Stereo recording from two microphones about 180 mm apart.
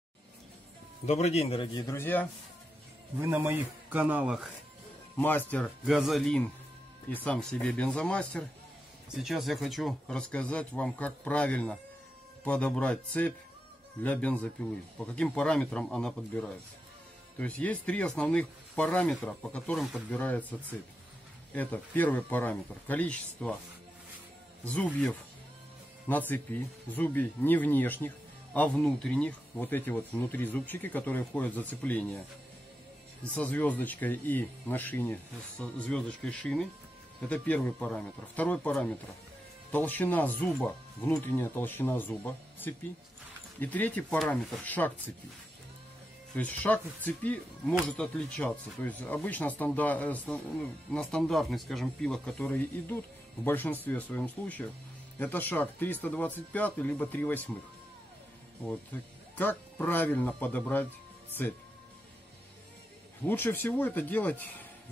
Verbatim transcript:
Добрый день, дорогие друзья! Вы на моих каналах Мастер, Газолин и Сам себе Бензомастер. Сейчас я хочу рассказать вам, как правильно подобрать цепь для бензопилы, по каким параметрам она подбирается. То есть есть три основных параметра, по которым подбирается цепь. Это первый параметр — количество зубьев на цепи, зубьев не внешних, а внутренних. Вот эти вот внутри зубчики, которые входят в зацепление со звездочкой и на шине, с звездочкой шины. Это первый параметр. Второй параметр — толщина зуба, внутренняя толщина зуба цепи. И третий параметр — шаг цепи. То есть шаг цепи может отличаться. То есть обычно стандар... на стандартных, скажем, пилах, которые идут в большинстве своем случаев, это шаг триста двадцать пять либо три восьмых. Вот. Как правильно подобрать цепь? Лучше всего это делать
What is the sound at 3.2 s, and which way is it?
A man's voice, 10° right (ahead or behind).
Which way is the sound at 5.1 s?
10° left (ahead or behind).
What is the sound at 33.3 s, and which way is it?
Speech, 10° left (ahead or behind).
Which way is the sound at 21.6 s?
10° left (ahead or behind).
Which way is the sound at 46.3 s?
10° left (ahead or behind).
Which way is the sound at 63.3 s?
10° left (ahead or behind).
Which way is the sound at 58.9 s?
10° left (ahead or behind).